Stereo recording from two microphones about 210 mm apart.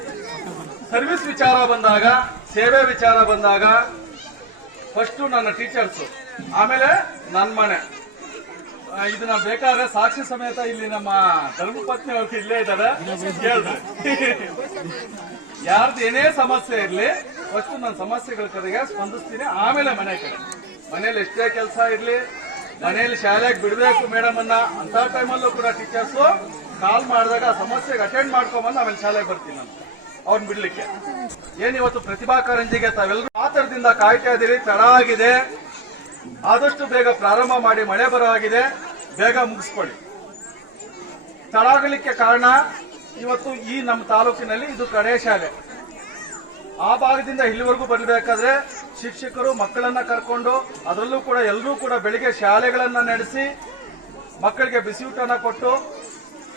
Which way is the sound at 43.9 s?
60° left (ahead or behind).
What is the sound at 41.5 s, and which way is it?
A man's voice, 60° left (ahead or behind).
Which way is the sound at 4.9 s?
55° left (ahead or behind).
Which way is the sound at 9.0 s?
60° left (ahead or behind).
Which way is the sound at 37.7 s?
55° left (ahead or behind).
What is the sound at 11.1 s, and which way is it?
A man's voice, 55° left (ahead or behind).